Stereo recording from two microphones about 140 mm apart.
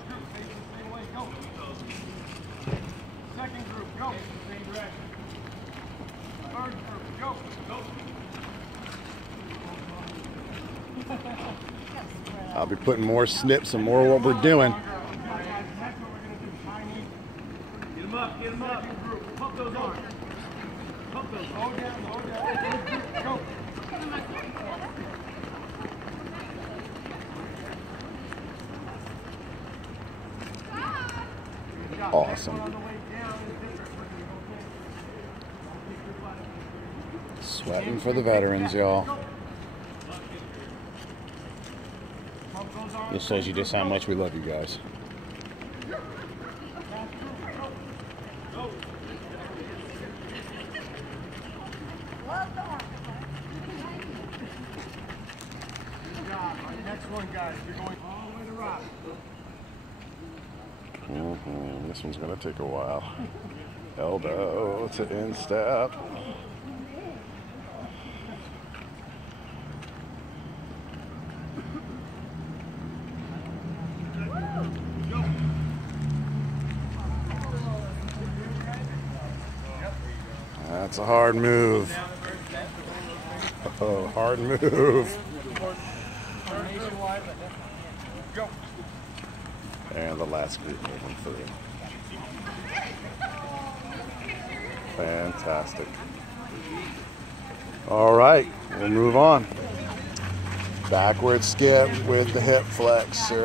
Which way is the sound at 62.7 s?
40° right (ahead or behind).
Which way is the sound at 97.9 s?
20° right (ahead or behind).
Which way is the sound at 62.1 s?
35° right (ahead or behind).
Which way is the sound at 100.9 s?
30° right (ahead or behind).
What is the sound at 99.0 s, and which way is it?
Speech, 20° right (ahead or behind).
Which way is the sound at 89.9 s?
20° right (ahead or behind).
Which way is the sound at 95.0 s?
25° right (ahead or behind).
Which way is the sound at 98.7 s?
5° right (ahead or behind).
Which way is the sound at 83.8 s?
20° right (ahead or behind).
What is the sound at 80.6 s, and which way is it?
Speech, 25° right (ahead or behind).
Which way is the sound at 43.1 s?
45° right (ahead or behind).